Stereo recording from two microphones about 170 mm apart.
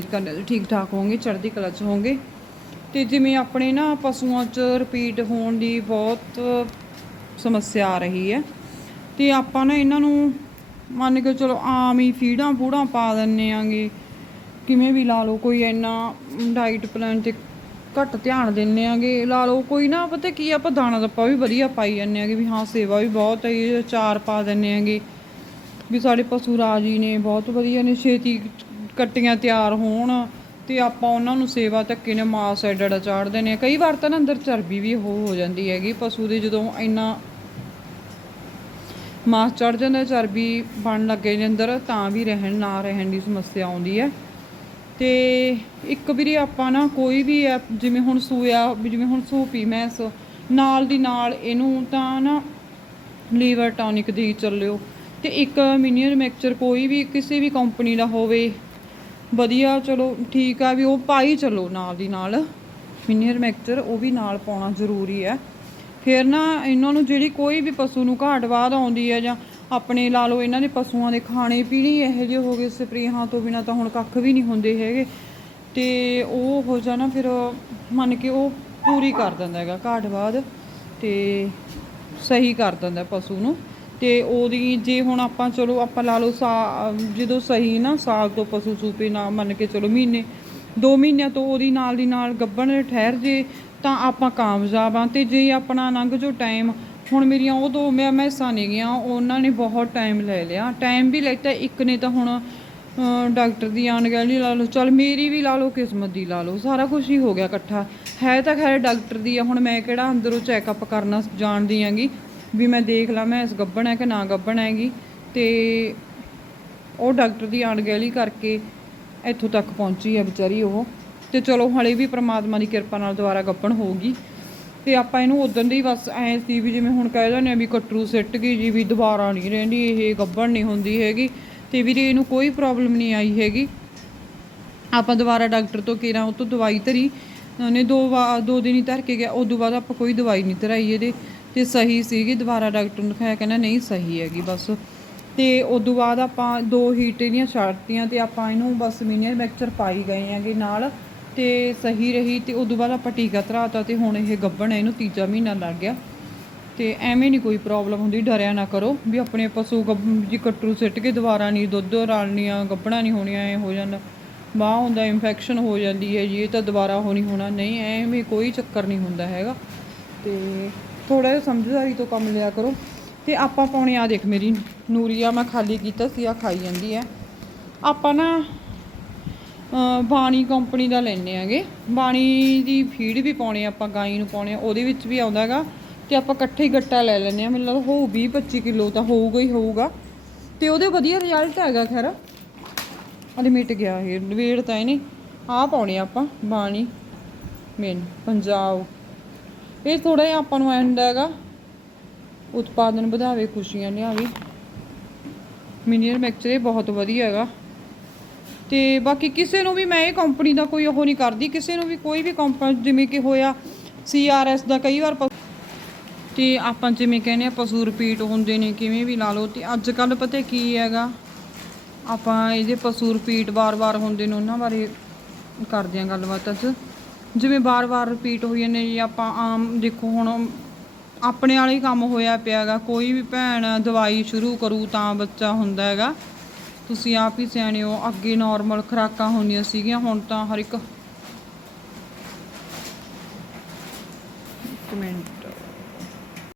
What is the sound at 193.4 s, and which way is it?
A woman's voice, 20° left (ahead or behind).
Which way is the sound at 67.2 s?
10° left (ahead or behind).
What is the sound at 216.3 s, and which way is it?
Speech, centre (ahead or behind).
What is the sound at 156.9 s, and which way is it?
Speech, centre (ahead or behind).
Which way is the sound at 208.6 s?
5° left (ahead or behind).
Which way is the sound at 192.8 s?
20° left (ahead or behind).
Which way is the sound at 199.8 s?
5° right (ahead or behind).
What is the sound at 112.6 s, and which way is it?
A man's voice, 15° right (ahead or behind).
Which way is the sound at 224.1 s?
10° left (ahead or behind).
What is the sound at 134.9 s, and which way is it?
Speech, centre (ahead or behind).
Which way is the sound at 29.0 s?
5° right (ahead or behind).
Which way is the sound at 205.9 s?
5° left (ahead or behind).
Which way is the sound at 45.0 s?
Centre (ahead or behind).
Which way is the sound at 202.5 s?
10° right (ahead or behind).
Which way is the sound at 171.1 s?
15° right (ahead or behind).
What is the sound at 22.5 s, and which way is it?
Speech, centre (ahead or behind).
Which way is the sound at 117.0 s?
10° right (ahead or behind).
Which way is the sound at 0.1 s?
Centre (ahead or behind).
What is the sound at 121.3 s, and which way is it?
A woman's voice, centre (ahead or behind).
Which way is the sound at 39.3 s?
Centre (ahead or behind).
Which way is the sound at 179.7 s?
Centre (ahead or behind).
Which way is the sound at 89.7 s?
10° right (ahead or behind).